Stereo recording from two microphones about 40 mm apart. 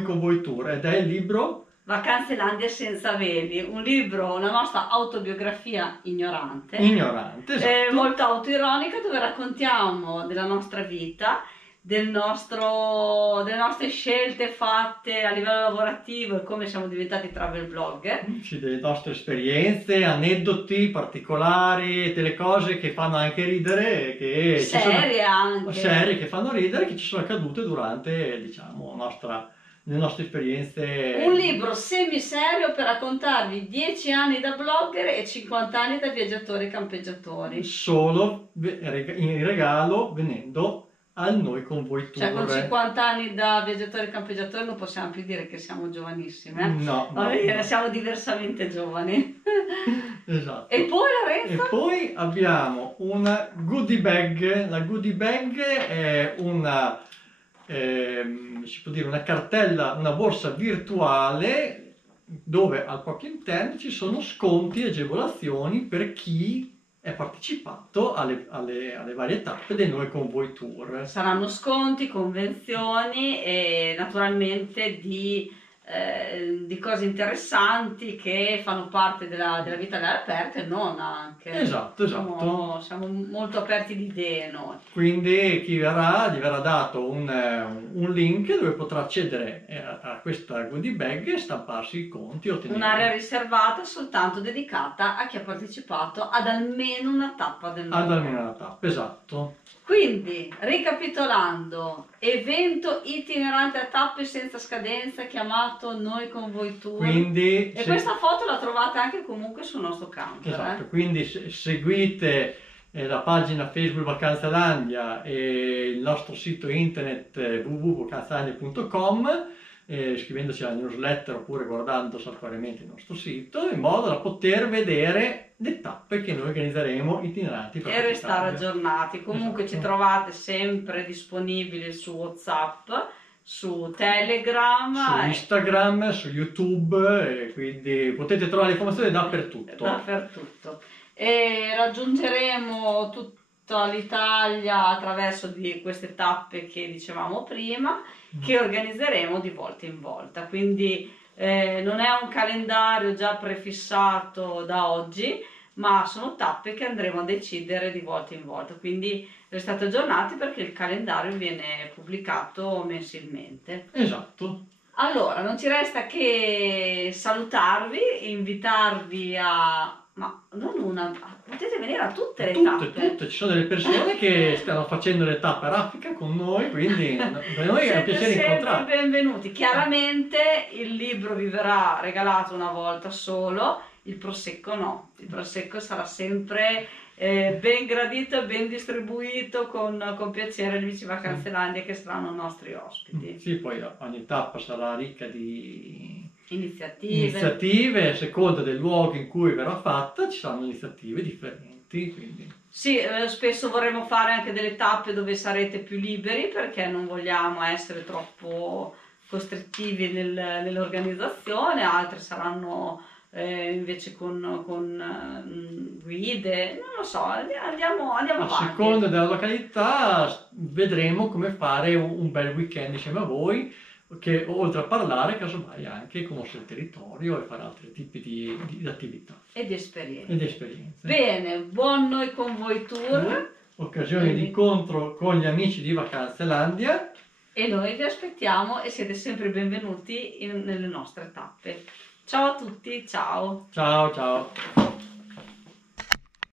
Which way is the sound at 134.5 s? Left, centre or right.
Left.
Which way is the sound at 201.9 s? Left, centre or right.
Left.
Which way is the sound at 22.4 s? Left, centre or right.
Left.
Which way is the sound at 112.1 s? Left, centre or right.
Left.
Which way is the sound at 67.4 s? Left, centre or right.
Left.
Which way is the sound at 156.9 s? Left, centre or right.
Left.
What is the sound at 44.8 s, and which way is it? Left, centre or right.
Speech, left.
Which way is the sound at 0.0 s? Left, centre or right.
Left.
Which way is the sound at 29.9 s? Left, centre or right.
Left.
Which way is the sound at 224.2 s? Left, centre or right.
Left.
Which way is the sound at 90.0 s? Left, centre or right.
Left.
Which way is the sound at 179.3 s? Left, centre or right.
Left.